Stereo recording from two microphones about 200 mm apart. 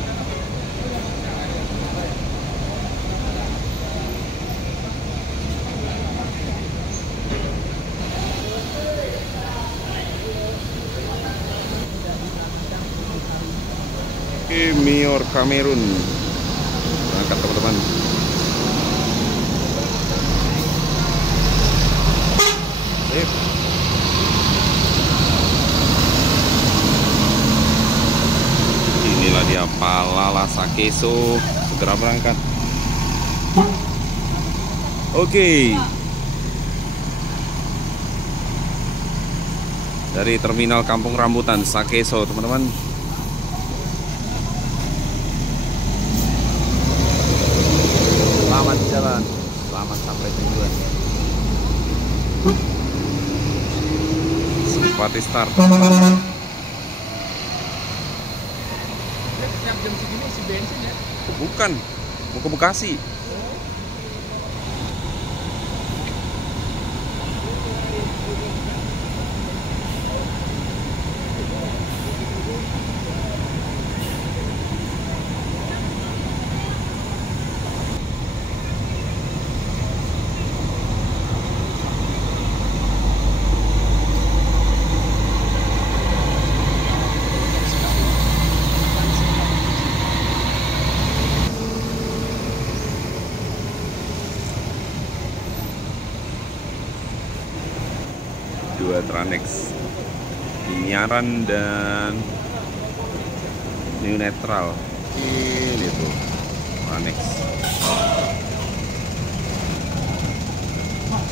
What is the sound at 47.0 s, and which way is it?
Vehicle, 30° left (ahead or behind).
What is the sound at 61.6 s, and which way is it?
Speech, 10° left (ahead or behind).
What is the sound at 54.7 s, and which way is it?
Vehicle, 15° left (ahead or behind).